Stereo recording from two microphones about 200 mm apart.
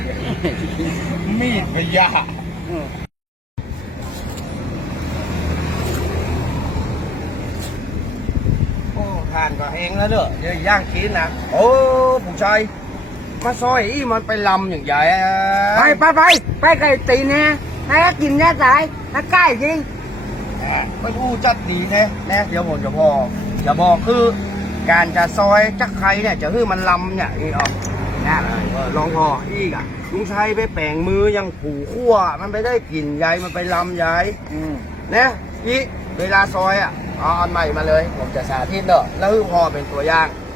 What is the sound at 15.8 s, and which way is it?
Speech, 10° right (ahead or behind).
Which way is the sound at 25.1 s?
5° left (ahead or behind).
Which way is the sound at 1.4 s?
40° left (ahead or behind).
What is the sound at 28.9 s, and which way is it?
Speech, 10° left (ahead or behind).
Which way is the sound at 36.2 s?
5° left (ahead or behind).